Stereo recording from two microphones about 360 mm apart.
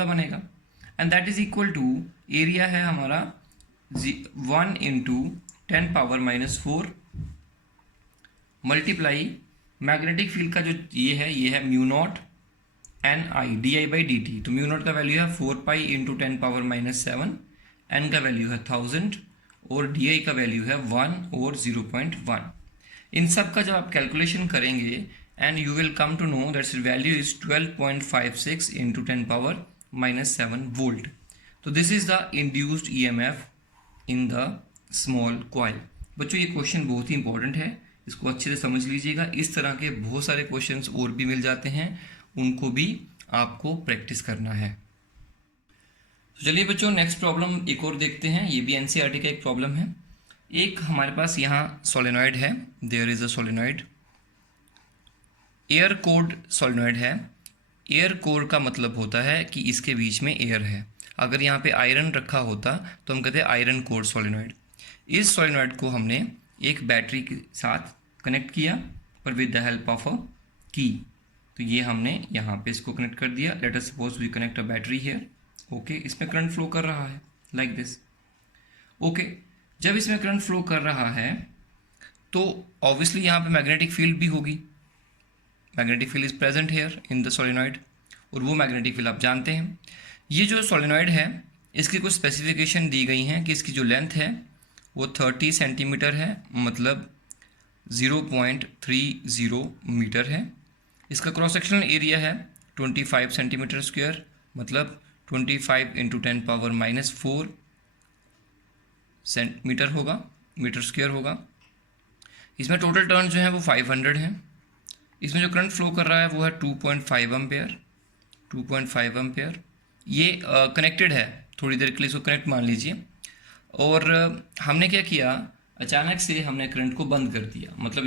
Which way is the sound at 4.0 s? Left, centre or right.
Right.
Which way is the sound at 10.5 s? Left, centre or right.
Right.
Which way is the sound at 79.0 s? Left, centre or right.
Right.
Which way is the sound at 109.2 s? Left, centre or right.
Right.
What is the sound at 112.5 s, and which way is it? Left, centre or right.
Speech, right.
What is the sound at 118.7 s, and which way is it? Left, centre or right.
A man's voice, right.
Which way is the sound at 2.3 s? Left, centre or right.
Right.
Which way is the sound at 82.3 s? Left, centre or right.
Right.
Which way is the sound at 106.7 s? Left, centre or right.
Right.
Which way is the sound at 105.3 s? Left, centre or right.
Right.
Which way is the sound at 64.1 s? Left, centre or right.
Right.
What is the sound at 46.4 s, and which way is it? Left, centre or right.
A man's voice, centre.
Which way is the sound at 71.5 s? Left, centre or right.
Right.